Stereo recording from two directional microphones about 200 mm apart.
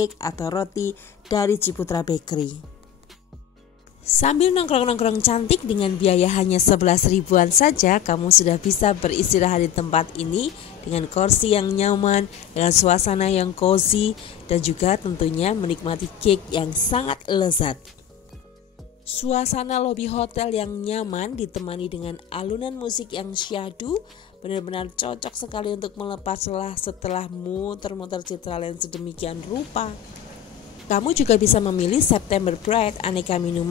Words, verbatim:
cake atau roti dari Ciputra Bakery. Sambil nongkrong-nongkrong cantik dengan biaya hanya sebelas ribuan saja, kamu sudah bisa beristirahat di tempat ini dengan kursi yang nyaman, dengan suasana yang cozy, dan juga tentunya menikmati cake yang sangat lezat. Suasana lobi hotel yang nyaman ditemani dengan alunan musik yang syahdu benar-benar cocok sekali untuk melepas lelah setelah muter-muter Citraland sedemikian rupa. Kamu juga bisa memilih September Pride aneka minuman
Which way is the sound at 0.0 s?
15° left (ahead or behind).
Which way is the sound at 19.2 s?
30° left (ahead or behind).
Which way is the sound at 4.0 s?
30° left (ahead or behind).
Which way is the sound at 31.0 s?
30° left (ahead or behind).